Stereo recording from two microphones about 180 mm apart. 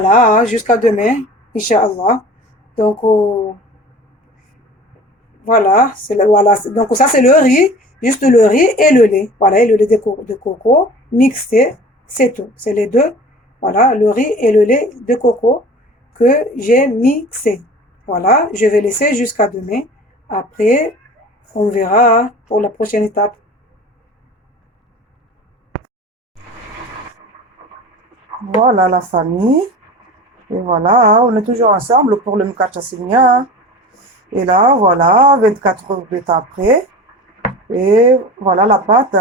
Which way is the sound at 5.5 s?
50° left (ahead or behind).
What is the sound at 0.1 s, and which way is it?
Speech, 45° left (ahead or behind).